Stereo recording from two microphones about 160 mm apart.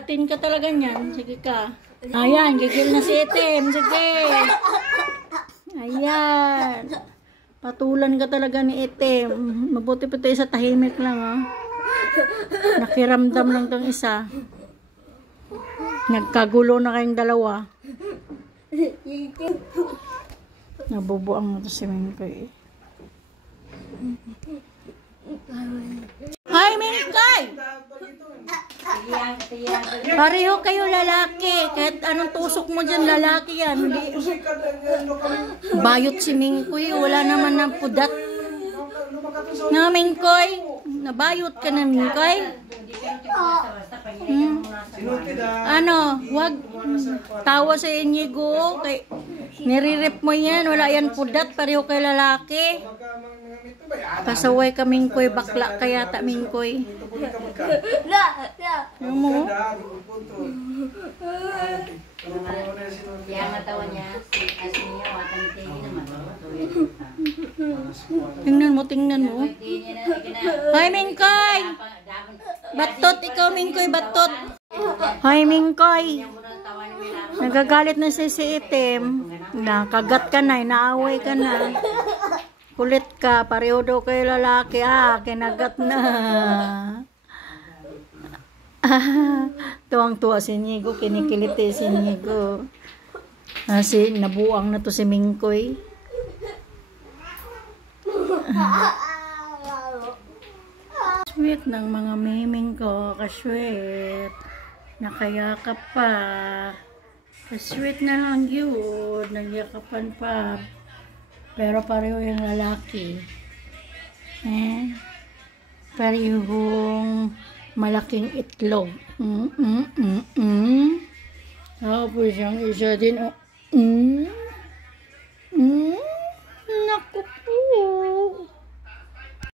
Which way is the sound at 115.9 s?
20° right (ahead or behind).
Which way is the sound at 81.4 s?
35° right (ahead or behind).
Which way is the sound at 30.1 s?
15° right (ahead or behind).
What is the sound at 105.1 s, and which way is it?
Speech, 70° right (ahead or behind).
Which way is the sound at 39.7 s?
10° right (ahead or behind).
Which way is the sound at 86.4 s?
15° right (ahead or behind).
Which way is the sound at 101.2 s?
85° right.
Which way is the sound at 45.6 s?
5° right (ahead or behind).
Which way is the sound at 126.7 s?
25° right (ahead or behind).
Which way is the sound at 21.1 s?
20° right (ahead or behind).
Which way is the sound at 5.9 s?
25° right (ahead or behind).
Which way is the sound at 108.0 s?
85° right.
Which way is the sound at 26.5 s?
10° right (ahead or behind).